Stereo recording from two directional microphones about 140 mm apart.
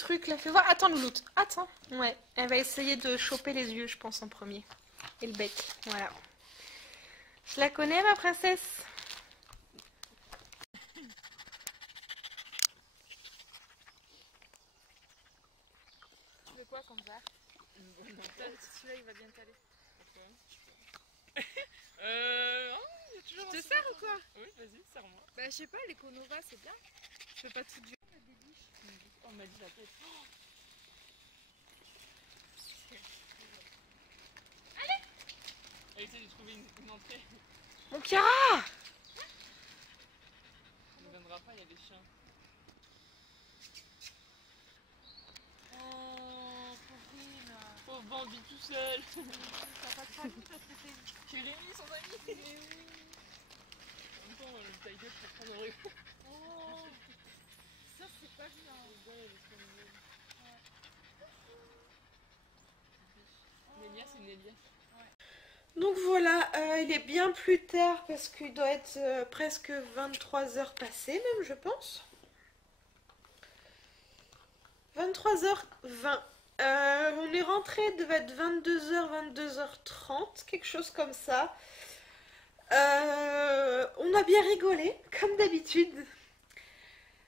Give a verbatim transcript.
truc là, fais voir. Attends Louloute, attends. Ouais, elle va essayer de choper les yeux, je pense, en premier. Et le bec, voilà. Je la connais, ma princesse. Tu veux quoi comme verre? Celui-là, il va bien t'aller. Pourquoi? Euh... Oh, il y a toujours. Je te sers ou quoi? Oui, vas-y, sers-moi. Bah, je sais pas, les Conova, c'est bien. Je fais pas tout du. On m'a dit la tête. Oh. Allez! Elle essaie de trouver une, une entrée. Mon Chiara! Il ne viendra pas, il y a des chiens. Oh, pauvre pauvre Bambi tout seul. Ça passe pas vite parce que c'est Jérémy, son ami. En même temps, le tiger pour prendre le recul. Oh, ça c'est pas bien. Nélia, c'est Nélia. Donc voilà, euh, il est bien plus tard parce qu'il doit être euh, presque vingt-trois heures passées même, je pense. vingt-trois heures vingt. Euh, on est rentré, il devait être vingt-deux heures, vingt-deux heures trente, quelque chose comme ça. Euh, on a bien rigolé, comme d'habitude.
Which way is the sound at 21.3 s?
90° right.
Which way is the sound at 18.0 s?
75° right (ahead or behind).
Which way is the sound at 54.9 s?
70° right (ahead or behind).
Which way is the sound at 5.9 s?
5° right (ahead or behind).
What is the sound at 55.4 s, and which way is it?
Speech, 85° right.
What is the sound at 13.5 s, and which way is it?
Dog, 25° left (ahead or behind).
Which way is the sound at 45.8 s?
75° right (ahead or behind).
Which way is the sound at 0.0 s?
20° right (ahead or behind).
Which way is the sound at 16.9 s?
25° left (ahead or behind).